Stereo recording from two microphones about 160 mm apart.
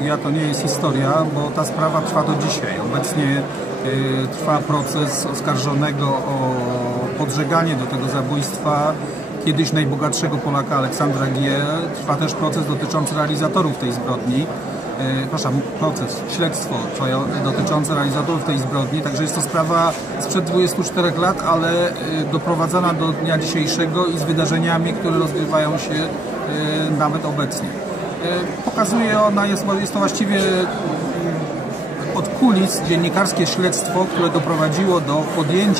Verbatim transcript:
To nie jest historia, bo ta sprawa trwa do dzisiaj. Obecnie y, trwa proces oskarżonego o podżeganie do tego zabójstwa kiedyś najbogatszego Polaka Aleksandra G. Trwa też proces dotyczący realizatorów tej zbrodni. Y, proszę, proces, śledztwo dotyczące realizatorów tej zbrodni. Także jest to sprawa sprzed dwudziestu czterech lat, ale y, doprowadzana do dnia dzisiejszego i z wydarzeniami, które rozgrywają się y, nawet obecnie. Pokazuje ona, jest, jest to właściwie od kulis dziennikarskie śledztwo, które doprowadziło do podjęcia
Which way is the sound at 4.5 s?
15° left (ahead or behind).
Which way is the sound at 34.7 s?
15° left (ahead or behind).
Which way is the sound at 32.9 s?
15° left (ahead or behind).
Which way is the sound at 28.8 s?
15° left (ahead or behind).